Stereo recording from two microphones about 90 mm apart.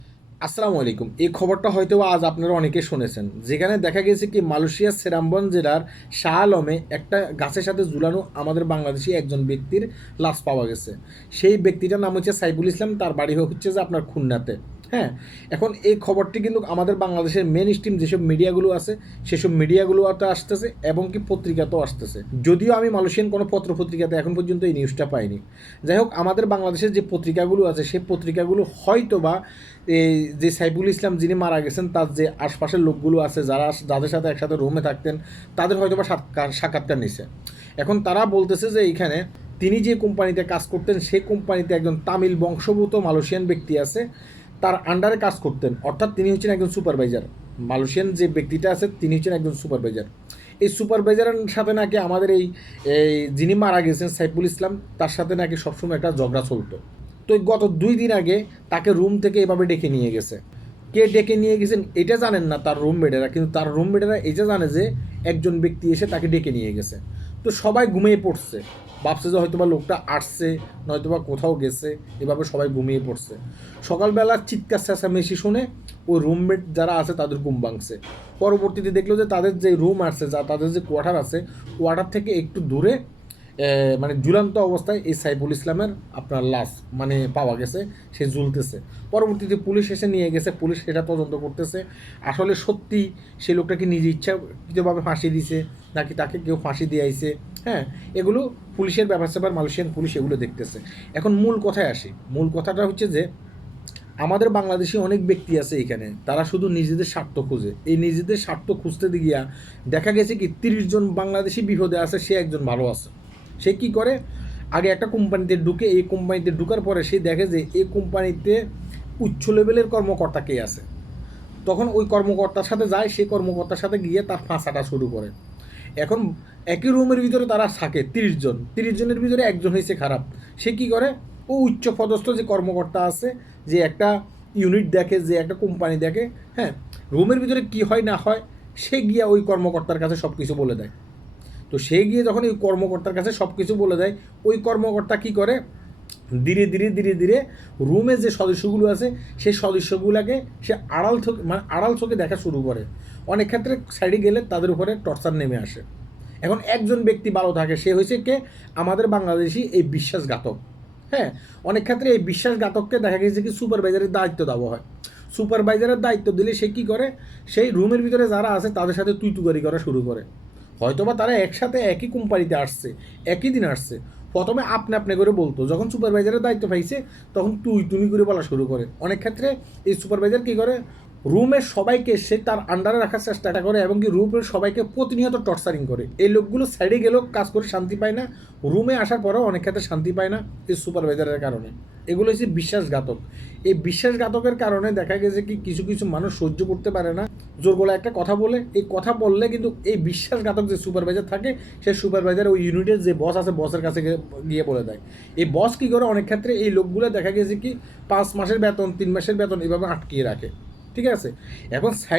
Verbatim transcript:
আসসালামু আলাইকুম। এই খবরটা হয়তো আজ আপনারা অনেকে শুনেছেন, যেখানে দেখা গেছে কি মালয়েশিয়ার সেরাম্বন জেলার শাহ আলমে একটা গাছের সাথে ঝুলানো আমাদের বাংলাদেশি একজন ব্যক্তির লাশ পাওয়া গেছে। সেই ব্যক্তিটার নাম হচ্ছে সাইফুল ইসলাম, তার বাড়ি হচ্ছে যে আপনার খুলনাতে। হ্যাঁ, এখন এই খবরটি কিন্তু আমাদের বাংলাদেশের মেন স্ট্রিম যেসব মিডিয়াগুলো আছে সেসব মিডিয়াগুলোতে আসতেছে এবং কি পত্রিকাতেও আসতেছে, যদিও আমি মালয়েশিয়ান কোনো পত্র পত্রিকাতে এখন পর্যন্ত এই নিউজটা পাইনি। যাই হোক, আমাদের বাংলাদেশের যে পত্রিকাগুলো আছে সেই পত্রিকাগুলো হয়তো বা এই যে সাইফুল ইসলাম যিনি মারা গেছেন তার যে আশপাশের লোকগুলো আছে যারা যাদের সাথে একসাথে রুমে থাকতেন তাদের হয়তো বা সাক্ষাৎকার নিছে। এখন তারা বলতেছে যে এইখানে তিনি যে কোম্পানিতে কাজ করতেন সেই কোম্পানিতে একজন তামিল বংশোদ্ভূত মালয়েশিয়ান ব্যক্তি আছে, তার আন্ডারে কাজ করতেন, অর্থাৎ তিনি হচ্ছেন একজন সুপারভাইজার। মালয়েশিয়ান যে ব্যক্তিটা আছে তিনি হচ্ছেন একজন সুপারভাইজার। এই সুপারভাইজারের সাথে নাকি আমাদের এই যিনি মারা গেছেন সাইফুল ইসলাম তার সাথে নাকি সবসময় একটা ঝগড়া চলতো। তো গত দুই দিন আগে তাকে রুম থেকে এভাবে ডেকে নিয়ে গেছে। কে ডেকে নিয়ে গেছেন এটা জানেন না তার রুমমেটেরা, কিন্তু তার রুমমেটেরা এটা জানে যে একজন ব্যক্তি এসে তাকে ডেকে নিয়ে গেছে। তো সবাই ঘুমিয়ে পড়ছে, ভাবছে যে হয়তোবা লোকটা আসছে নয়তোবা কোথাও গেছে, এভাবে সবাই ঘুমিয়ে পড়ছে। সকালবেলা চিৎকার চেঁচামেচি শুনে ওই রুমমেট যারা আছে তাদের ঘুম ভাঙছে। পরবর্তীতে দেখলো যে তাদের যে রুম আছে, যা তাদের যে কোয়ার্টার আছে, কোয়ার্টার থেকে একটু দূরে মানে ঝুলন্ত অবস্থায় এই সাইফুল ইসলামের আপনার লাশ মানে পাওয়া গেছে, সে ঝুলতেছে। পরবর্তীতে পুলিশ এসে নিয়ে গেছে, পুলিশ সেটা তদন্ত করতেছে আসলে সত্যি সেই লোকটাকে নিজে ইচ্ছাকৃতভাবে ফাঁসি দিছে নাকি তাকে কেউ ফাঁসি দিয়ে আইছে। হ্যাঁ, এগুলো পুলিশের ব্যাপার স্যাপার, মালয়েশিয়ান পুলিশ এগুলো দেখতেছে। এখন মূল কথায় আসি, মূল কথাটা হচ্ছে যে আমাদের বাংলাদেশি অনেক ব্যক্তি আছে এখানে, তারা শুধু নিজেদের স্বার্থ খুঁজে। এই নিজেদের স্বার্থ খুঁজতে গিয়া দেখা গেছে কি তিরিশ জন বাংলাদেশি বিপদে আছে, সে একজন ভালো আছে। সে কী করে, আগে একটা কোম্পানিতে ঢুকে, এই কোম্পানিতে ঢুকার পরে সে দেখে যে এই কোম্পানিতে উচ্চ লেভেলের কর্মকর্তা কে আছে, তখন ওই কর্মকর্তার সাথে যায়, সেই কর্মকর্তার সাথে গিয়ে তার ফাঁসাটা শুরু করে। এখন একই রুমের ভিতরে তারা থাকে তিরিশ জন, তিরিশ জনের ভিতরে একজন হয়েছে খারাপ। সে কী করে, ও উচ্চ পদস্থ যে কর্মকর্তা আছে, যে একটা ইউনিট দেখে, যে একটা কোম্পানি দেখে, হ্যাঁ, রুমের ভিতরে কি হয় না হয়, সে গিয়ে ওই কর্মকর্তার কাছে সব কিছু বলে দেয়। তো সে গিয়ে যখন ওই কর্মকর্তার কাছে সব কিছু বলে দেয়, ওই কর্মকর্তা কী করে, ধীরে ধীরে ধীরে ধীরে রুমে যে সদস্যগুলো আছে সেই সদস্যগুলোকে সে আড়াল থেকে মানে আড়াল চোখে দেখা শুরু করে। অনেক ক্ষেত্রে সাইডে গেলে তাদের উপরে টর্চার নেমে আসে। এখন একজন ব্যক্তি ভালো থাকে, সে হয়েছে কে, আমাদের বাংলাদেশি এই বিশ্বাসঘাতক। হ্যাঁ, অনেক ক্ষেত্রে এই বিশ্বাসঘাতককে দেখা গেছে কি সুপারভাইজারের দায়িত্ব দেওয়া হয়। সুপারভাইজারের দায়িত্ব দিলে সে কী করে, সেই রুমের ভিতরে যারা আছে তাদের সাথে তুই তুকারি করা শুরু করে। হয়তোবা তারা একসাথে একই কোম্পানিতে আসছে, একই দিন আসছে, প্রথমে আপনি আপনি করে বলতো, যখন সুপারভাইজারের দায়িত্ব পাইছে তখন তুই তুমি করে বলা শুরু করে। অনেক ক্ষেত্রে এই সুপারভাইজার কী করে, রুমের সবাইকে সে তার আন্ডারে রাখার চেষ্টা করে এবং কি রুমের সবাইকে প্রতিনিয়ত টর্চারিং করে। এই লোকগুলো সাইডে গেলেও কাজ করে শান্তি পায় না, রুমে আসার পরেও অনেক ক্ষেত্রে শান্তি পায় না এই সুপারভাইজারের কারণে। এগুলো হচ্ছে বিশ্বাসঘাতক। এই বিশ্বাসঘাতকের কারণে দেখা গেছে কি কিছু কিছু মানুষ সহ্য করতে পারে না, জোর গলায় একটা কথা বলে, এই কথা বললে কিন্তু এই বিশ্বাসঘাতক যে সুপারভাইজার থাকে সেই সুপারভাইজার ওই ইউনিটের যে বস আছে বসের কাছে গিয়ে বলে দেয়। এই বস কী করে, অনেক ক্ষেত্রে এই লোকগুলো দেখা গেছে কি পাঁচ মাসের বেতন, তিন মাসের বেতন এভাবে আটকিয়ে রাখে। ঠিক আছে, এখন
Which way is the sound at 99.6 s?
20° left (ahead or behind).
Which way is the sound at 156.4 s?
25° left (ahead or behind).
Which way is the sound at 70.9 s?
10° left (ahead or behind).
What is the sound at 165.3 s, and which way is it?
Speech, 25° left (ahead or behind).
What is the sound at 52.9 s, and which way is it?
Speech, 5° left (ahead or behind).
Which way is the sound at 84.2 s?
20° left (ahead or behind).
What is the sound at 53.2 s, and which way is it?
Speech, 20° left (ahead or behind).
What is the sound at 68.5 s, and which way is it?
Speech, 10° left (ahead or behind).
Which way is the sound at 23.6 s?
15° left (ahead or behind).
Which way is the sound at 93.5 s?
10° left (ahead or behind).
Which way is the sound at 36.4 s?
10° left (ahead or behind).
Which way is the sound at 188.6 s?
25° left (ahead or behind).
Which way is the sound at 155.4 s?
15° left (ahead or behind).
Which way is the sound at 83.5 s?
5° left (ahead or behind).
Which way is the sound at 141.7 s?
20° left (ahead or behind).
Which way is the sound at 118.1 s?
20° left (ahead or behind).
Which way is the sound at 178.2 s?
20° left (ahead or behind).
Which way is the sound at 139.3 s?
15° left (ahead or behind).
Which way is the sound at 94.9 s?
15° left (ahead or behind).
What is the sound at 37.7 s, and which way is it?
A man's voice, 20° left (ahead or behind).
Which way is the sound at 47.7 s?
15° left (ahead or behind).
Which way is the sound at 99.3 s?
10° left (ahead or behind).